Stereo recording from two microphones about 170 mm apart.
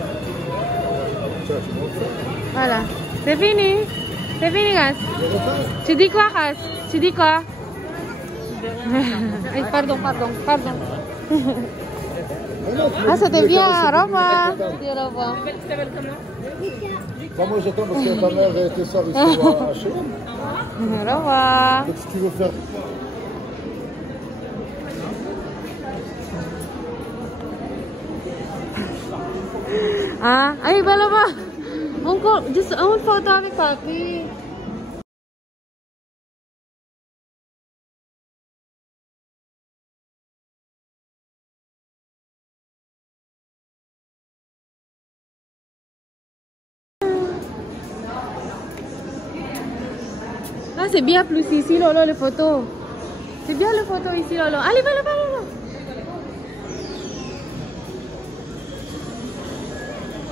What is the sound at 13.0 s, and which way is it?
Speech, 20° left (ahead or behind).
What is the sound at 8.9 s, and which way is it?
Speech, 10° left (ahead or behind).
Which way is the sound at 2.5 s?
15° left (ahead or behind).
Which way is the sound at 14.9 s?
25° left (ahead or behind).